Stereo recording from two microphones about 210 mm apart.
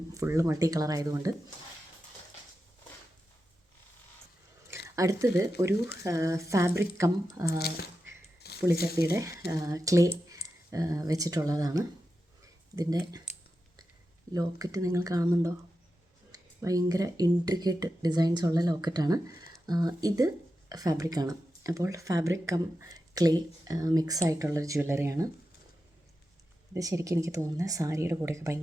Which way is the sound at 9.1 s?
15° right (ahead or behind).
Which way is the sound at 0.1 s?
15° right (ahead or behind).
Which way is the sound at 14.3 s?
15° right (ahead or behind).